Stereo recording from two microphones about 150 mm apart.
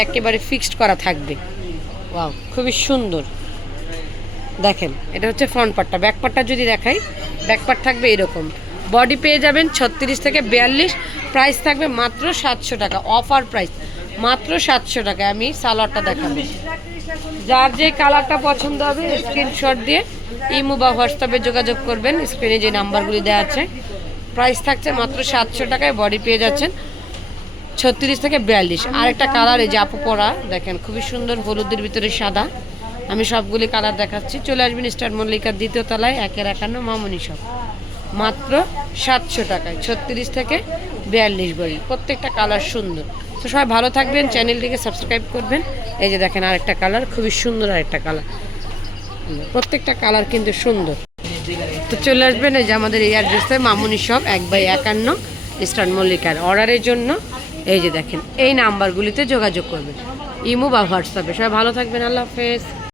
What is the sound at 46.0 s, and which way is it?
Speech, 15° right (ahead or behind).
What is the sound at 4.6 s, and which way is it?
A woman's voice, 15° right (ahead or behind).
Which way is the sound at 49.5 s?
25° left (ahead or behind).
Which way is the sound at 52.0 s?
10° right (ahead or behind).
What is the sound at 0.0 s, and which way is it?
A woman's voice, 5° left (ahead or behind).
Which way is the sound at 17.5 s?
5° right (ahead or behind).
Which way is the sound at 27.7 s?
Centre (ahead or behind).